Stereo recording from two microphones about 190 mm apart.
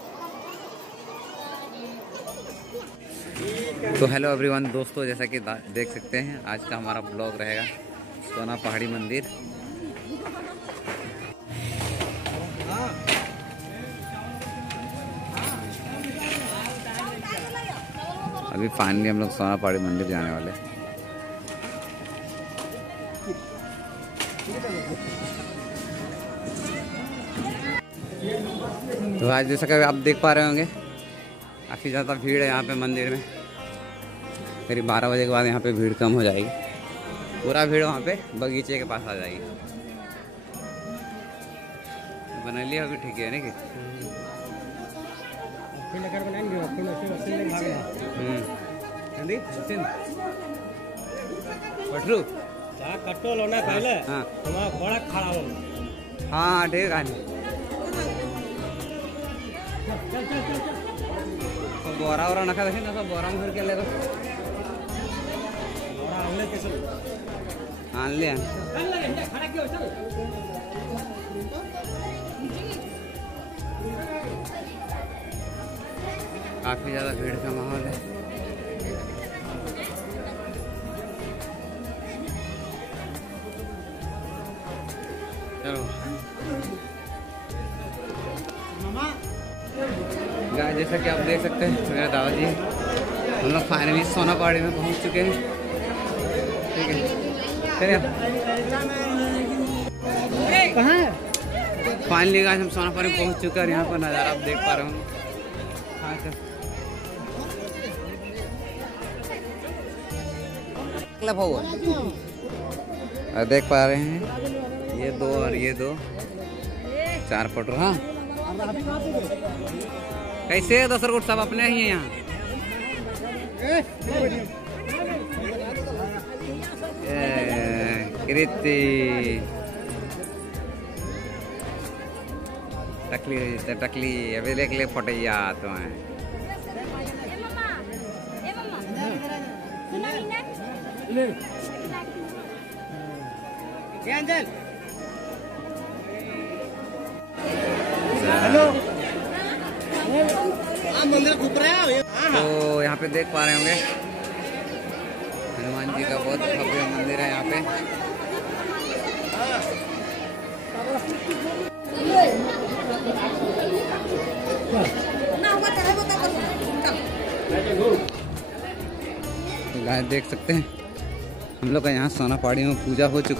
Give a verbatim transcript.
तो hello everyone दोस्तों, जैसा कि देख सकते हैं आज का हमारा ब्लॉग रहेगा सोना पहाड़ी मंदिर। अभी फाइनली हम लोग सोना पहाड़ी मंदिर जाने वाले। तो आज जैसा कि आप देख पा रहे होंगे काफ़ी ज़्यादा भीड़ है यहाँ पे मंदिर में। करीब बारह बजे के बाद यहाँ पे भीड़ कम हो जाएगी, पूरा भीड़ वहाँ पे बगीचे के पास आ जाएगी। बना लिया अभी, ठीक है ना कि हाँ ठीक है। सब बोरा वोरा नखा देखे ना, सब बोरा में भर के ले आन लिया। काफी ज्यादा भीड़ का माहौल है। चलो गाइस, जैसा कि आप देख सकते हैं मेरे दादाजी हम लोग फाइनली सोना पहाड़ी में पहुंच चुके हैं। ठीक है, चलिए कहाँ है? फाइनली गाइस हम सोना पहाड़ी में पहुंच चुके हैं और यहाँ पर नज़ारा आप देख पा रहे होंगे। हाँ सर देख पा रहे हैं ये दो और ये दो चार फोटो। हाँ कैसे है दोस्तों, सब अपने ही हैं यहाँ। कृति टकली टकली अभी देख ले फोटैया तो है। हेलो तो यहाँ पे देख पा रहे होंगे हनुमान जी का बहुत भव्य मंदिर है यहाँ पे। तो गाइस देख सकते हैं हम लोग का यहाँ सोना पहाड़ी में पूजा हो चुका है।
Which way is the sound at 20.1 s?
15° left (ahead or behind).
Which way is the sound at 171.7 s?
15° left (ahead or behind).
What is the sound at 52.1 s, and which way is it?
Speech, 35° left (ahead or behind).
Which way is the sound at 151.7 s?
65° left (ahead or behind).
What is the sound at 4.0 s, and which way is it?
Speech, 10° left (ahead or behind).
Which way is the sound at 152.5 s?
5° left (ahead or behind).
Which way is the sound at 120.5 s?
Centre (ahead or behind).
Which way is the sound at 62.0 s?
25° left (ahead or behind).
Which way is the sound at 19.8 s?
Centre (ahead or behind).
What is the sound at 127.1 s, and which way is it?
Music, centre (ahead or behind).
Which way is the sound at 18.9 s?
15° left (ahead or behind).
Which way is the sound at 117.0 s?
Centre (ahead or behind).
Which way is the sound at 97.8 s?
5° left (ahead or behind).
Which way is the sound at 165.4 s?
90° left.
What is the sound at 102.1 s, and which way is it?
A man's voice, 10° left (ahead or behind).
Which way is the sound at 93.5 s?
Centre (ahead or behind).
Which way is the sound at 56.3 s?
15° left (ahead or behind).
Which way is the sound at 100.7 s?
40° right (ahead or behind).